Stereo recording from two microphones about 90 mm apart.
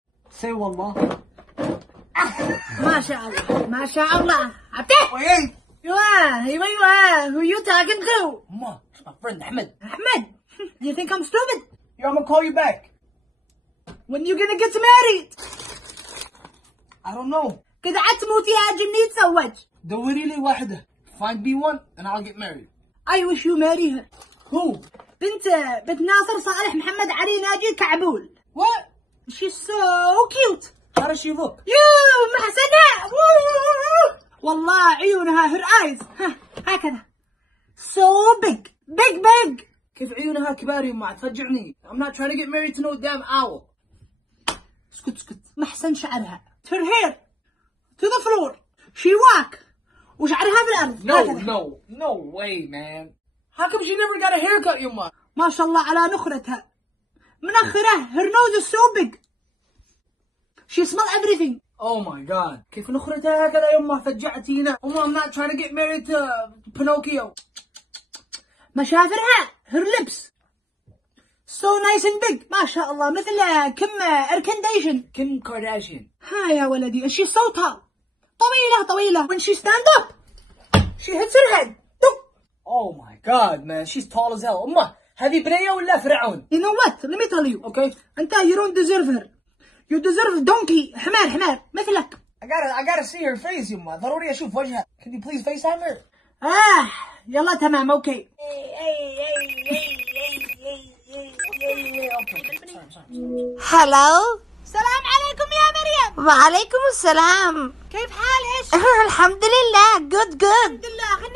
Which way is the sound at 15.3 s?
35° left (ahead or behind).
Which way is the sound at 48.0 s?
Centre (ahead or behind).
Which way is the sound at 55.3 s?
Centre (ahead or behind).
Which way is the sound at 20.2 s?
5° left (ahead or behind).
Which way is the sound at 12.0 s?
25° left (ahead or behind).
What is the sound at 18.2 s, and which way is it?
A woman's voice, 20° left (ahead or behind).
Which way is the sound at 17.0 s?
5° left (ahead or behind).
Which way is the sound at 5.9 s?
15° left (ahead or behind).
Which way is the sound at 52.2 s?
15° left (ahead or behind).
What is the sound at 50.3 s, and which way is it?
A woman's voice, centre (ahead or behind).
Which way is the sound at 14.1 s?
15° left (ahead or behind).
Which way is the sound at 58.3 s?
5° left (ahead or behind).